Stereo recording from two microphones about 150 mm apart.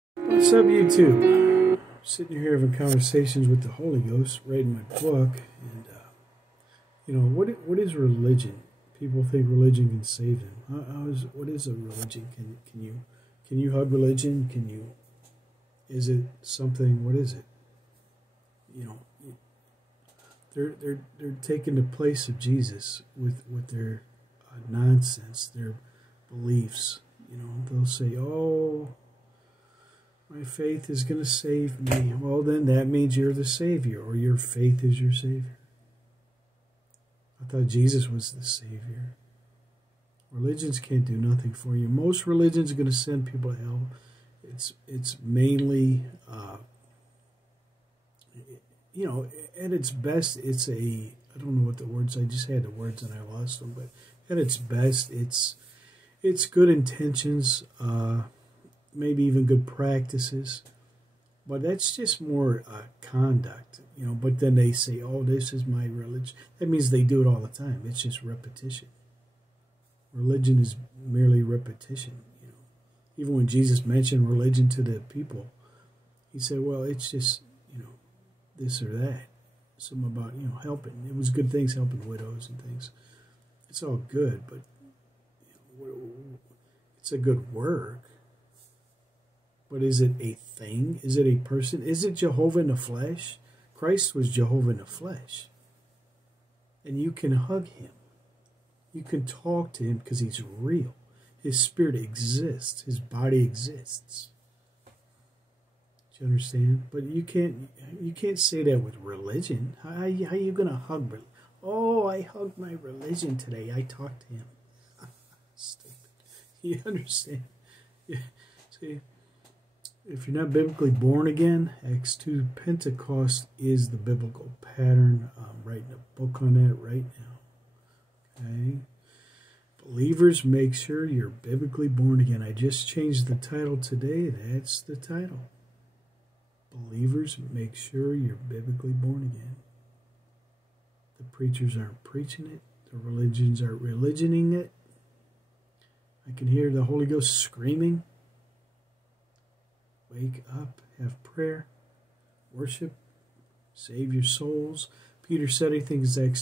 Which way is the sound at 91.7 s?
5° right (ahead or behind).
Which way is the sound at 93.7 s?
10° right (ahead or behind).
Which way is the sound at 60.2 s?
30° right (ahead or behind).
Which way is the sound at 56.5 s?
25° right (ahead or behind).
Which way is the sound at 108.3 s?
5° right (ahead or behind).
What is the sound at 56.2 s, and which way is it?
Speech, 5° right (ahead or behind).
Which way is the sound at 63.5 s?
5° right (ahead or behind).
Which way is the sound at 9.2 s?
5° right (ahead or behind).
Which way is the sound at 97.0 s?
25° right (ahead or behind).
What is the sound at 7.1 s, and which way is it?
Speech, 10° right (ahead or behind).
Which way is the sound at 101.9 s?
30° right (ahead or behind).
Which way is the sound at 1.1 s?
15° right (ahead or behind).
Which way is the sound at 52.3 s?
30° right (ahead or behind).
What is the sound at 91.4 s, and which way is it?
Speech, 30° right (ahead or behind).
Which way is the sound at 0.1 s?
10° right (ahead or behind).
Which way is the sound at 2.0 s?
5° right (ahead or behind).